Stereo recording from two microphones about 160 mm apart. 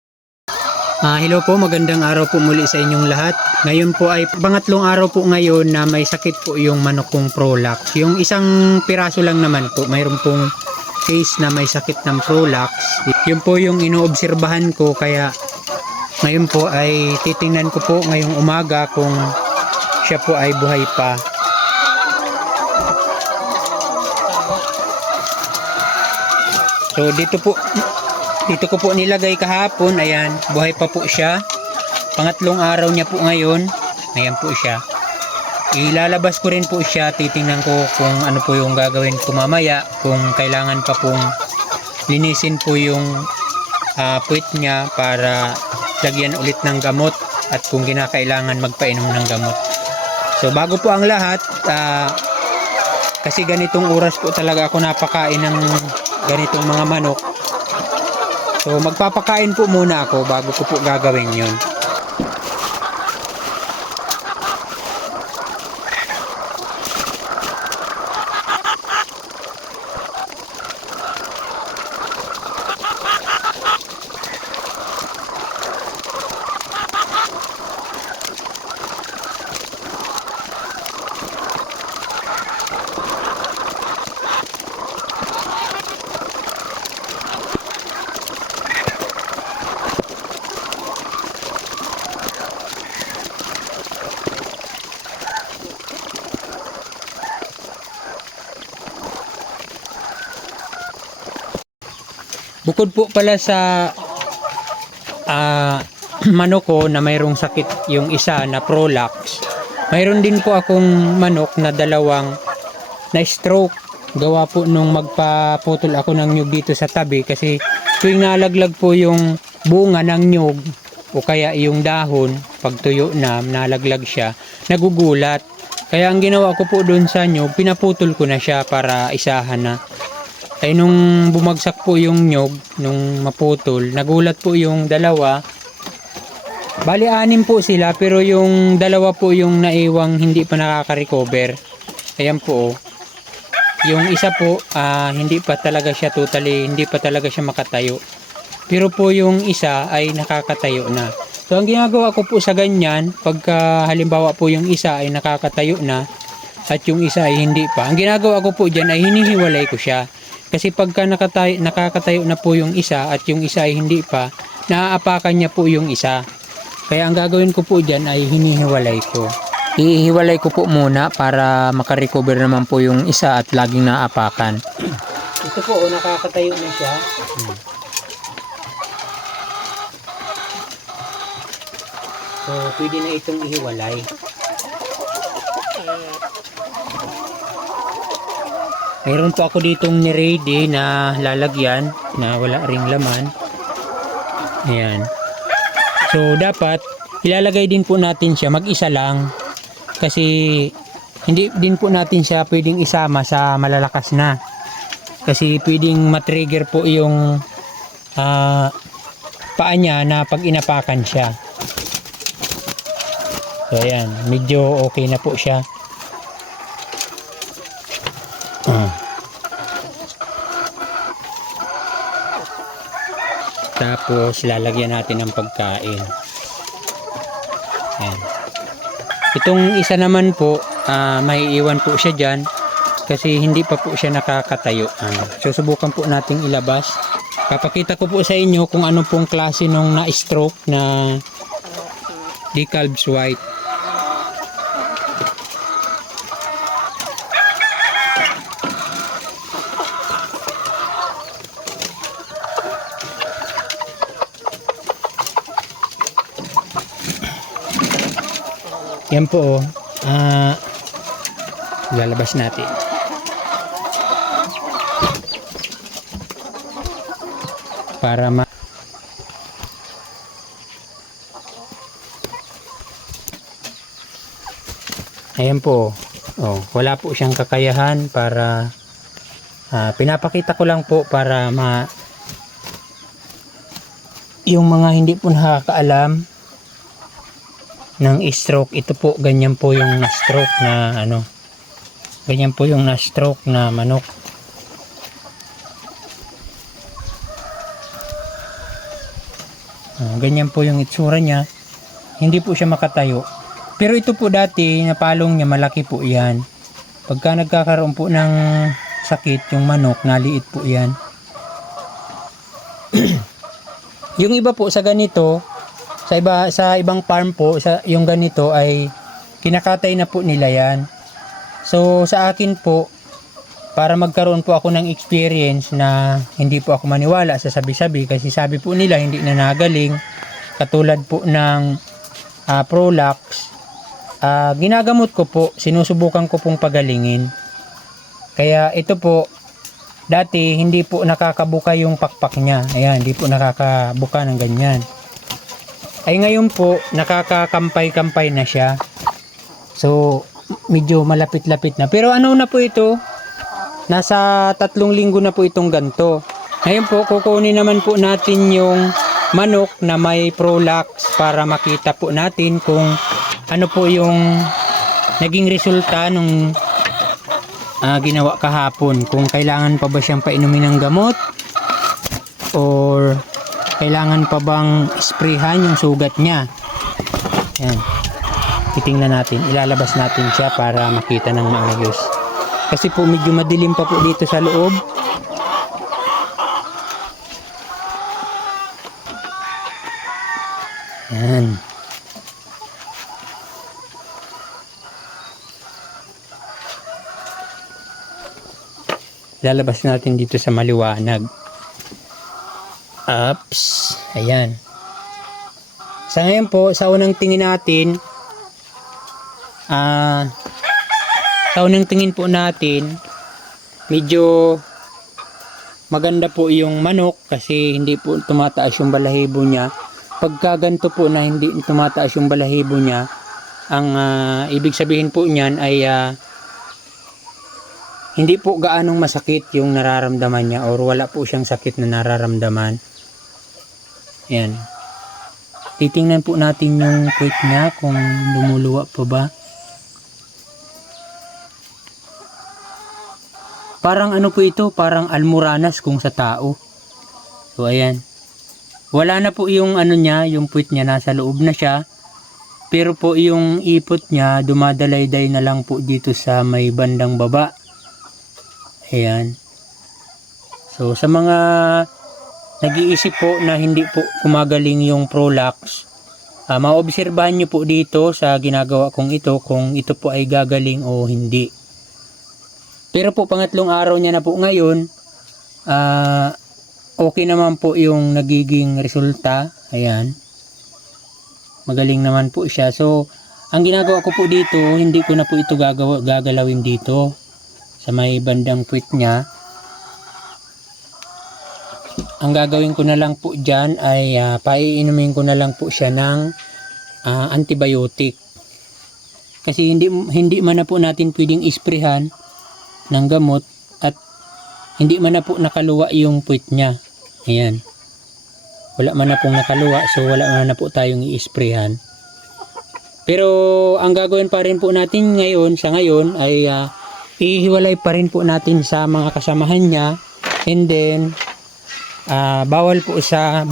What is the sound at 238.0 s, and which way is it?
Speech, 50° left (ahead or behind).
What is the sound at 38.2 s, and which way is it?
Speech, 20° right (ahead or behind).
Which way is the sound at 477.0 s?
15° right (ahead or behind).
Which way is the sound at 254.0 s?
50° left (ahead or behind).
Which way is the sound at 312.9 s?
20° left (ahead or behind).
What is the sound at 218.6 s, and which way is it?
Chicken, 35° left (ahead or behind).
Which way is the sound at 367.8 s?
5° left (ahead or behind).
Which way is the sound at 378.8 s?
15° left (ahead or behind).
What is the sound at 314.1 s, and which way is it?
Speech, 20° left (ahead or behind).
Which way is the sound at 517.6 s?
20° right (ahead or behind).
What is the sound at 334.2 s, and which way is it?
Speech, 10° left (ahead or behind).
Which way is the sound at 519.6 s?
25° right (ahead or behind).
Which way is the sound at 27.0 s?
10° right (ahead or behind).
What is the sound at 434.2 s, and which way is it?
Speech, 10° right (ahead or behind).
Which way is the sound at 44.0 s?
10° right (ahead or behind).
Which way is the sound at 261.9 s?
75° left (ahead or behind).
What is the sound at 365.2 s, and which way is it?
Speech, 10° left (ahead or behind).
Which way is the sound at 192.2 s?
55° right (ahead or behind).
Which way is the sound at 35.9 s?
10° right (ahead or behind).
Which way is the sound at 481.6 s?
20° right (ahead or behind).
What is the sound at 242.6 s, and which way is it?
Speech, 65° left (ahead or behind).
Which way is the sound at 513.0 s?
35° right (ahead or behind).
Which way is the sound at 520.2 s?
10° right (ahead or behind).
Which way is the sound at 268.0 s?
25° left (ahead or behind).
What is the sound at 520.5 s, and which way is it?
Speech, 25° right (ahead or behind).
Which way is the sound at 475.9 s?
20° right (ahead or behind).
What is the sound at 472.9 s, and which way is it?
Speech, 25° right (ahead or behind).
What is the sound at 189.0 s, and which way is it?
Speech, 65° right (ahead or behind).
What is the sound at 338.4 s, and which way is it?
Speech, 10° left (ahead or behind).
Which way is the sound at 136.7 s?
15° left (ahead or behind).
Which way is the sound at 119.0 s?
Centre (ahead or behind).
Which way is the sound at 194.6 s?
90° right.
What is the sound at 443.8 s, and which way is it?
Speech, 20° right (ahead or behind).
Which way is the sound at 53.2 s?
15° right (ahead or behind).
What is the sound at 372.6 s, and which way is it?
Speech, 15° left (ahead or behind).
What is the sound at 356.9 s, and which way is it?
Speech, 15° left (ahead or behind).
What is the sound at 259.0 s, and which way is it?
Speech, 55° left (ahead or behind).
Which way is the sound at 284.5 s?
25° left (ahead or behind).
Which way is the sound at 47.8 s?
15° right (ahead or behind).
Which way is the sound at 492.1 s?
35° right (ahead or behind).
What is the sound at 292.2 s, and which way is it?
Speech, 5° left (ahead or behind).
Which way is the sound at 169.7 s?
Centre (ahead or behind).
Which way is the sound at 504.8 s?
30° right (ahead or behind).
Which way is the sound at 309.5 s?
15° left (ahead or behind).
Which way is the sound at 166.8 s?
15° left (ahead or behind).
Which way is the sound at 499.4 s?
25° right (ahead or behind).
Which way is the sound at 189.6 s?
40° right (ahead or behind).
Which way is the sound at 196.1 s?
60° right (ahead or behind).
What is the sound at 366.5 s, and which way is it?
Chicken, 55° left (ahead or behind).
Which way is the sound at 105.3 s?
5° left (ahead or behind).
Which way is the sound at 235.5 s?
20° left (ahead or behind).